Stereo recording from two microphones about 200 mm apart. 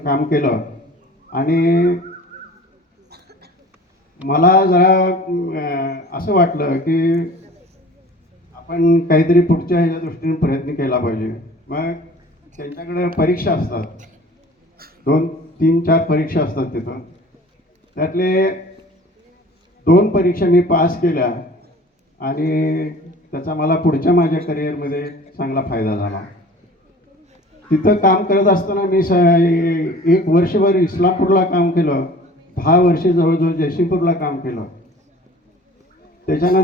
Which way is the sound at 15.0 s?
50° left (ahead or behind).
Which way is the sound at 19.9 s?
45° left (ahead or behind).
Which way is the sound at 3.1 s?
55° right (ahead or behind).